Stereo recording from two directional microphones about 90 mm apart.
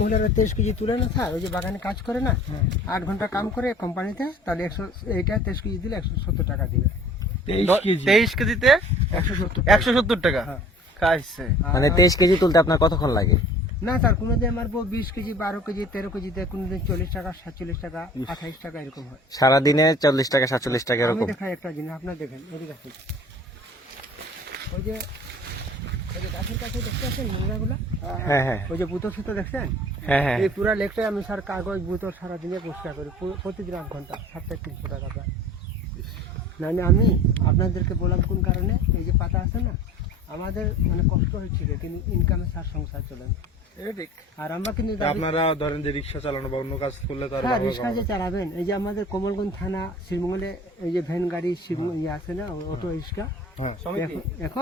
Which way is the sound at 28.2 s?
30° left (ahead or behind).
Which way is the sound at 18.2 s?
50° left (ahead or behind).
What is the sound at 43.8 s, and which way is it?
Speech, 35° left (ahead or behind).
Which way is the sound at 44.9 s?
80° left.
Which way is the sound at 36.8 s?
25° left (ahead or behind).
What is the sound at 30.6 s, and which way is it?
Speech, 10° right (ahead or behind).